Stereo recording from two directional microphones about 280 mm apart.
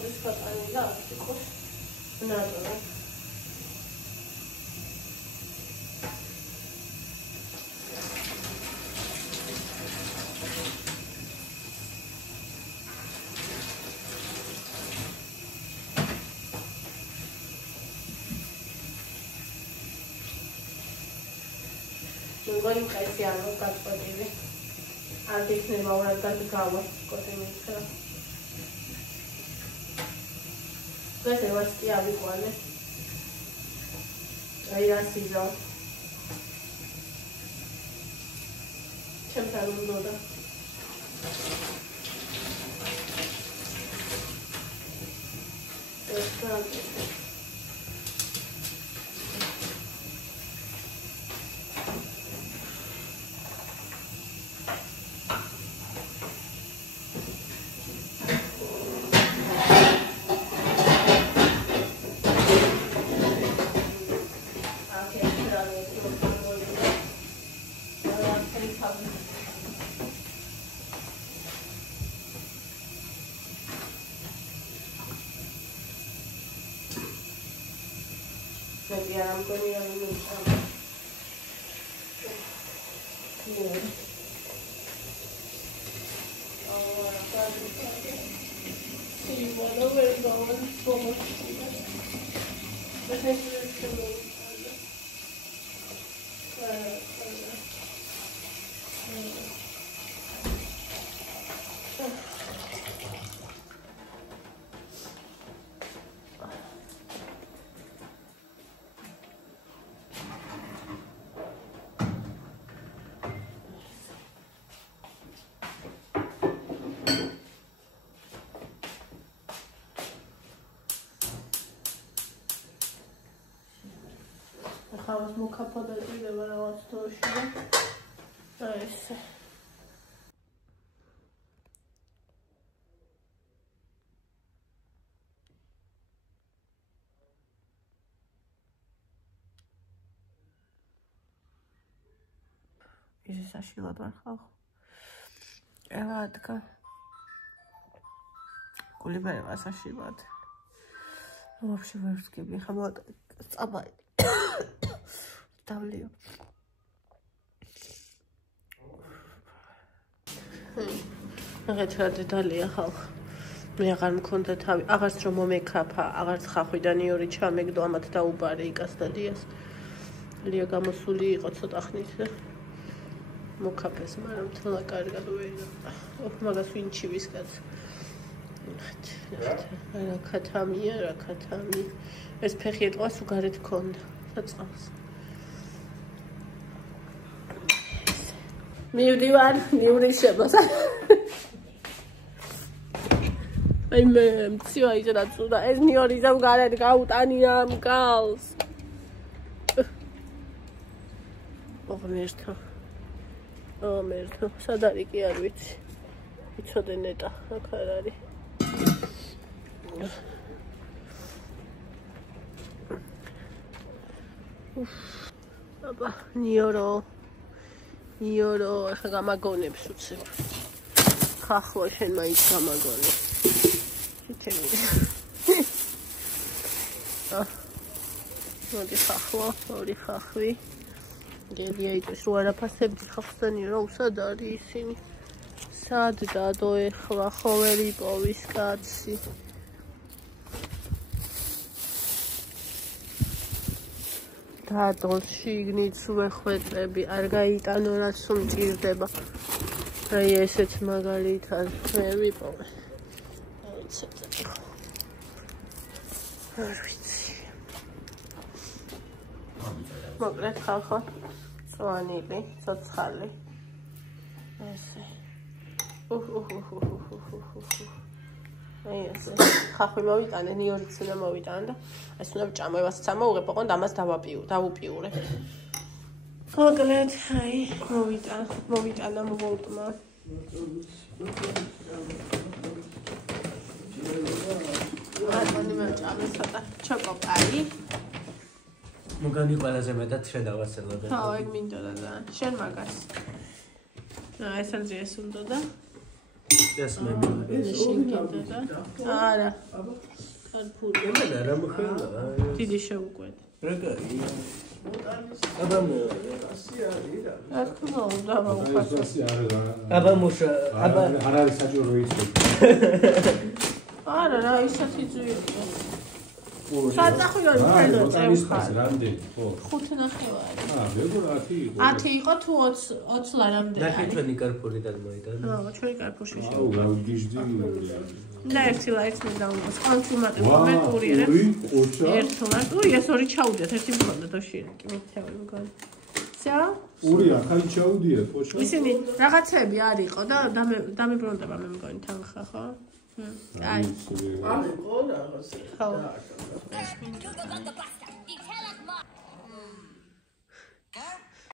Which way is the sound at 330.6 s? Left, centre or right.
Centre.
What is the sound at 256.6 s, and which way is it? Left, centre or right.
Whispering, centre.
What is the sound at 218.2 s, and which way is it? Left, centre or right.
Speech, centre.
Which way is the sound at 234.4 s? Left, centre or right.
Centre.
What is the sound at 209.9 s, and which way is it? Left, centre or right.
Speech, centre.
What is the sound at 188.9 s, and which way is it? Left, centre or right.
A woman's voice, centre.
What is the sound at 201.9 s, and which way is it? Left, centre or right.
Speech, centre.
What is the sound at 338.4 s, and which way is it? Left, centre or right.
Speech, centre.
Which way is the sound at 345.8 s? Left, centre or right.
Centre.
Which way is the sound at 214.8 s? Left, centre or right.
Centre.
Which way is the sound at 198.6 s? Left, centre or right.
Left.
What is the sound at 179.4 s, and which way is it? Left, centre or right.
A woman's voice, centre.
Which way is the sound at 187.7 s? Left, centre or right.
Centre.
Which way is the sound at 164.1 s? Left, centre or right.
Centre.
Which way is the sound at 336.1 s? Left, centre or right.
Centre.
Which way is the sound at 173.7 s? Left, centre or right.
Centre.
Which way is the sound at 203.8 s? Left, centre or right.
Centre.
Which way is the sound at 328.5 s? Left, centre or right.
Centre.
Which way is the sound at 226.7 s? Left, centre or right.
Centre.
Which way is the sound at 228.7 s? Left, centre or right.
Centre.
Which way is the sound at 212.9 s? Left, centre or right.
Centre.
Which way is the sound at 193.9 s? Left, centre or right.
Centre.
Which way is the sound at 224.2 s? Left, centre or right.
Centre.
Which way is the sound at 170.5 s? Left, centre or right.
Centre.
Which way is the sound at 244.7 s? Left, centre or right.
Centre.